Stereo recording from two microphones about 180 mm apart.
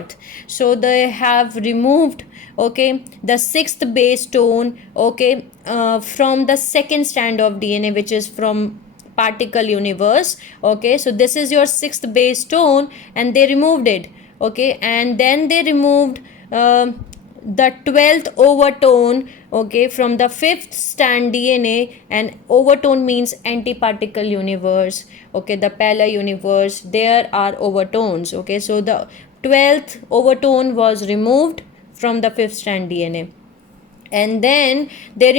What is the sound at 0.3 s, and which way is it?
A woman's voice, 50° left (ahead or behind).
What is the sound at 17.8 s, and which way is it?
A woman's voice, 45° left (ahead or behind).